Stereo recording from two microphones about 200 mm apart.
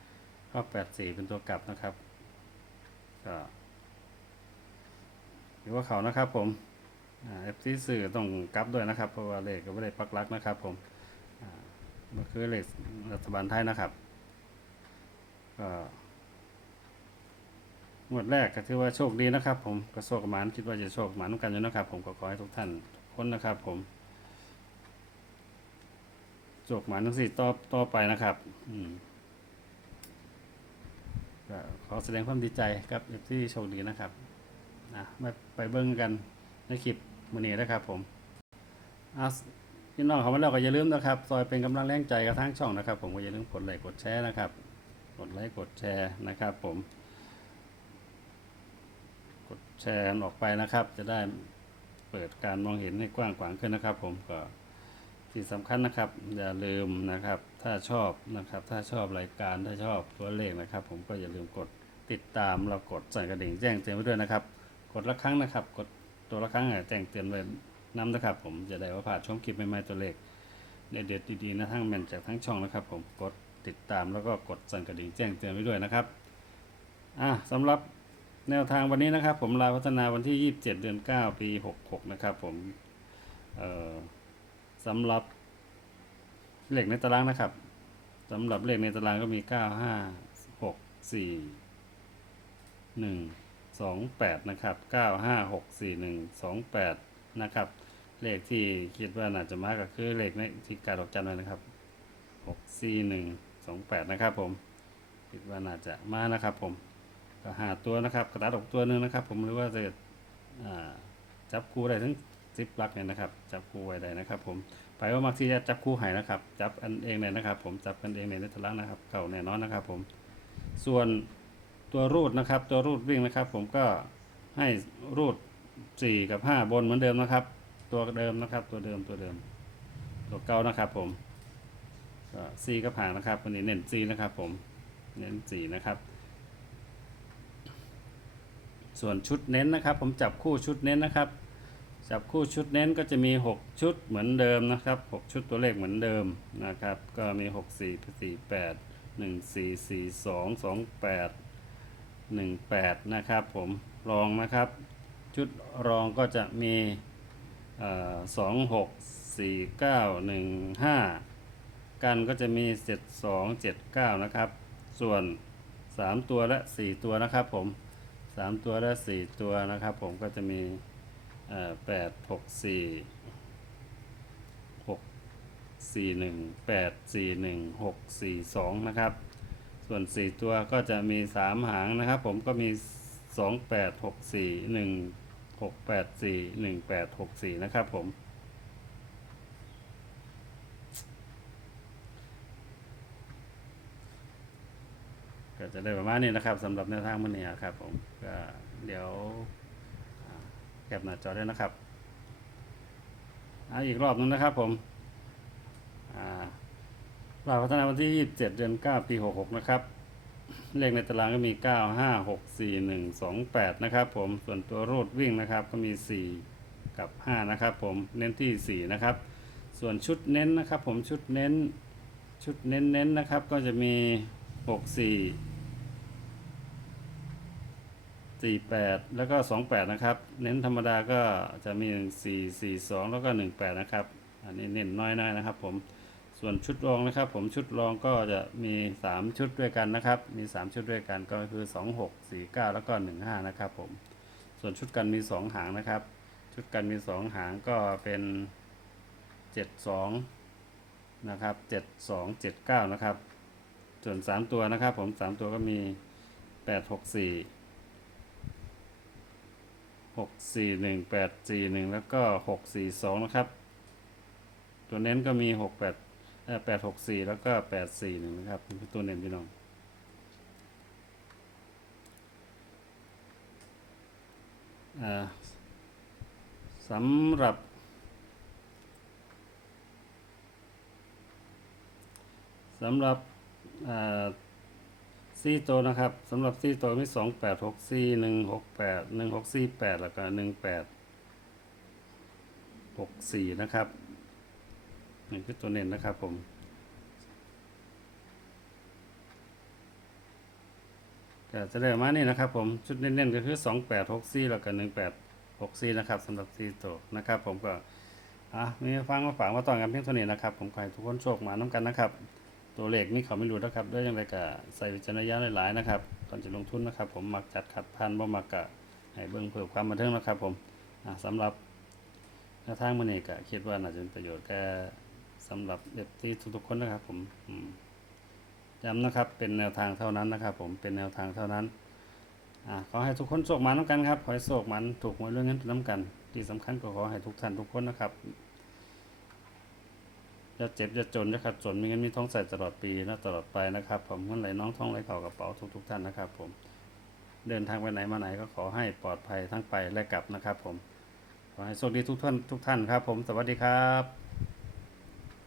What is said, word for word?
ก็แปดสี่เป็นตัวกลับนะครับก็หรือว่าเขานะครับผมเอฟซีสื่อต้องกลับด้วยนะครับเพราะว่าเลขก็ไม่ได้ปักหลักนะครับผมมันคือเลขรัฐบาลไทยนะครับก็งวดแรกก็ถือว่าโชคดีนะครับผมก็โชคหมานคิดว่าจะโชคหมานกันอยู่นะครับผมก็ขอให้ทุกท่านทุกคนนะครับผมโชคหมานทั้งสี่ต่อต่อไปนะครับอืมก็ขอแสดงความดีใจกับที่โชคดีนะครับนะมาไปเบิ่งกันในคลิปมื้อนี้นะครับผมอ่ะพี่น้องเข้ามาแล้วก็อย่าลืมนะครับซอยเป็นกำลังแรงใจกับทางช่องนะครับผมก็อย่าลืมกดไลค์กดแชร์นะครับกดไลค์กดแชร์นะครับผมกดแชร์ออกไปนะครับจะได้เปิดการมองเห็นให้กว้างขวางขึ้นนะครับผมก็ที่สำคัญนะครับอย่าลืมนะครับถ้าชอบนะครับถ้าชอบรายการถ้าชอบตัวเลขนะครับผมก็อย่าลืมกดติดตามเรากดสั่นกระดิ่งแจ้งเตือนไว้ด้วยนะครับกดละครั้งนะครับกดตัวละครั้งแจ้งเตือนไว้นำนะครับผมจะได้ว่าผ่านชมคลิปใหม่ๆตัวเลขเด็ดๆดีๆนะทั้งแม่นจากทั้งช่องนะครับผมกดติดตามแล้วก็กดสั่นกระดิ่งแจ้งเตือนไว้ด้วยนะครับอ่ะสำหรับแนวทางวันนี้นะครับผมลาวพัฒนาวันที่ยี่สิบเจ็ดเดือนเก้าปีหกหกนะครับผมเอ่อสำหรับเลขในตารางนะครับสำหรับเลขในตารางก็มีเก้า ห้า หก สี่ หนึ่ง สอง แปดนะครับเก้า ห้า หก สี่ หนึ่ง สอง แปดนะครับเลขที่คิดว่าน่าจะมาก็คือเลขในที่การดอกจันไว้นะครับหก สี่ หนึ่ง สอง แปดนะครับผมคิดว่าน่าจะมานะครับผมก็หาตัวนะครับกระดาษออกตัวนึงนะครับผมหรือว่าจะจับคู่ได้ทั้งสิบหลักเนี่ยนะครับจับคู่ไว้ได้นะครับผมไปว่ามักที่จะจับคู่หายนะครับจับกันเองเลยนะครับผมจับกันเองในตารางนะครับเก่าแน่นอนนะครับผมส่วนตัวรูดนะครับตัวรูดวิ่งนะครับผมก็ให้รูดสี่กับห้าบนเหมือนเดิมนะครับตัวเดิมนะครับตัวเดิมตัวเดิมตัวเก่านะครับผมก็สี่กับหางนะครับวันนี้เน้นสี่นะครับผมเน้นสี่นะครับส่วนชุดเน้นนะครับผมจับคู่ชุดเน้นนะครับจับคู่ชุดเน้นก็จะมีหกชุดเหมือนเดิมนะครับหกชุดตัวเลขเหมือนเดิมนะครับก็มีหก สี่ สี่ แปด หนึ่ง สี่ สี่ สอง สอง แปด หนึ่ง แปดนะครับผมรองนะครับชุดรองก็จะมีเอ่อสอง หก สี่ เก้า หนึ่ง ห้ากันก็จะมีเจ็ด สอง เจ็ด เก้านะครับส่วนสามตัวและสี่ตัวนะครับผมสามตัวและสี่ตัวนะครับผมก็จะมีเอ่อแปด หก สี่ หก สี่ หนึ่ง แปด สี่ หนึ่ง หก สี่ สองนะครับส่วนสี่ตัวก็จะมีสามหางนะครับผมก็มีสอง แปด หก สี่ หนึ่ง หก แปด สี่ หนึ่ง แปด หก สี่นะครับผม ก็จะได้ประมาณนี้นะครับสำหรับแนวทางมื้อนี้ครับผมก็เดี๋ยวแคปหน้าจอด้วยนะครับอีกรอบนึงนะครับผมรายพัฒนาวันที่ยี่สิบเจ็ดเดือนเก้าปีหกหกนะครับเลขในตารางก็มีเก้า ห้า หก สี่ หนึ่ง สอง แปดนะครับผมส่วนตัวรูดวิ่งนะครับก็มีสี่กับห้านะครับผมเน้นที่สี่นะครับส่วนชุดเน้นนะครับผมชุดเน้นชุดเน้นเน้นนะครับก็จะมีหก สี่ สี่ แปดแล้วก็สองแปดนะครับเน้นธรรมดาก็จะมีสี่ สี่ สองแล้วก็หนึ่งแปดนะครับอันนี้เน้นน้อยๆนะครับผมส่วนชุดรองนะครับผมชุดรองก็จะมีสามชุดด้วยกันนะครับมีสามชุดด้วยกันก็คือสอง หก สี่ เก้าแล้วก็หนึ่ง ห้านะครับผมส่วนชุดกันมีสองหางนะครับชุดกันมีสองหางก็เป็นเจ็ด สองนะครับเจ็ด สอง เจ็ด เก้านะครับส่วนสามตัวนะครับผมสามตัวก็มีแปด หก สี่ หก สี่ หนึ่ง แปด สี่ หนึ่งแล้วก็หก สี่ สองนะครับตัวเน้นก็มีหก แปดแปด หก สี่แล้วก็แปด สี่ หนึ่งนะครับตัวเน้นพี่น้องอ่าสำหรับสำหรับสี่ตัวนะครับสำหรับสี่ตัวมีสอง แปด หก สี่ หนึ่ง หก แปด หนึ่ง หก สี่ แปดแล้วก็หนึ่ง แปด หก สี่นะครับนี่คือตัวเน้นนะครับผมก็จะได้มานี่นะครับผมชุดเน้นๆก็คือสอง แปด หก สี่แล้วก็หนึ่ง แปด หก สี่นะครับสำหรับสี่ตัวนะครับผมก็อ่ะมีฟังมาฝากมาต่อกันเพียงเท่านี้นะครับผมขอให้ทุกคนโชคมาน้ำกันนะครับตัวเลขมีเขาไม่รู้นะครับด้วยอย่างไรก็ใส่วิจารณญาณหลายๆนะครับตอนจะลงทุนนะครับผมมักจัดขัดพันบ่มักกะให้เบิ่งเพิ่มความบันเทิงนะครับผมอ่ะสำหรับแนวทางมื้อนี้ก็คิดว่าน่าจะเป็นประโยชน์แก่สำหรับเด็กที่ทุกๆคนนะครับผมย้ำนะครับเป็นแนวทางเท่านั้นนะครับผมเป็นแนวทางเท่านั้นอ่าขอให้ทุกคนโชคมันน้ำกันครับขอให้โชคมันถูกหวยเรื่องเงินน้ำกันที่สำคัญก็ขอให้ทุกท่านทุกคนนะครับอย่าเจ็บอย่าจนนะครับจนมีเงินมีท้องใส่ตลอดปีและตลอดไปนะครับผมเงินไหลน้องท้องไหลเข่ากระเป๋าทุกๆท่านนะครับผมเดินทางไปไหนมาไหนก็ขอให้ปลอดภัยทั้งไปและกลับนะครับผมขอให้โชคดีทุกท่านทุกท่านครับผมสวัสดีครับ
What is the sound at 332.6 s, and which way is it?
Speech, 25° left (ahead or behind).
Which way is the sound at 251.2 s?
20° left (ahead or behind).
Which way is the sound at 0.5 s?
20° left (ahead or behind).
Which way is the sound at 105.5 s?
20° left (ahead or behind).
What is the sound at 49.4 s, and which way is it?
Speech, 20° left (ahead or behind).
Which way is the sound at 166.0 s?
25° left (ahead or behind).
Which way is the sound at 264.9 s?
25° left (ahead or behind).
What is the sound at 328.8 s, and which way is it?
Speech, 25° left (ahead or behind).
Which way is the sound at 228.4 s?
25° left (ahead or behind).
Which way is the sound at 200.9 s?
15° left (ahead or behind).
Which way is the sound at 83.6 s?
30° left (ahead or behind).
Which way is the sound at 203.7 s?
20° left (ahead or behind).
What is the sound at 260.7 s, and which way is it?
Speech, 20° left (ahead or behind).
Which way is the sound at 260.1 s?
25° left (ahead or behind).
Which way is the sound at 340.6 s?
25° left (ahead or behind).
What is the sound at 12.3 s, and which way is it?
Speech, 20° left (ahead or behind).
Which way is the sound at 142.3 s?
25° left (ahead or behind).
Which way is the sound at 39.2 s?
20° left (ahead or behind).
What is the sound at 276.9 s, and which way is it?
Speech, 20° left (ahead or behind).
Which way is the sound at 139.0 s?
25° left (ahead or behind).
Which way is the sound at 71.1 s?
30° left (ahead or behind).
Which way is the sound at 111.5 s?
25° left (ahead or behind).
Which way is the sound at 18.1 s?
20° left (ahead or behind).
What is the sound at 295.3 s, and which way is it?
Speech, 25° left (ahead or behind).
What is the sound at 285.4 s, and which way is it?
Speech, 25° left (ahead or behind).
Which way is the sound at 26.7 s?
20° left (ahead or behind).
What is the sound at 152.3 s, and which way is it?
Speech, 25° left (ahead or behind).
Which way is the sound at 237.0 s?
25° left (ahead or behind).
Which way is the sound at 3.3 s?
20° left (ahead or behind).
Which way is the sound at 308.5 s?
15° left (ahead or behind).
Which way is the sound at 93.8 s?
30° left (ahead or behind).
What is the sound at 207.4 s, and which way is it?
Speech, 20° left (ahead or behind).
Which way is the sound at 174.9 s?
25° left (ahead or behind).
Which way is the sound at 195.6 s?
20° left (ahead or behind).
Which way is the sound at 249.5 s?
20° left (ahead or behind).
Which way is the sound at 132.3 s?
25° left (ahead or behind).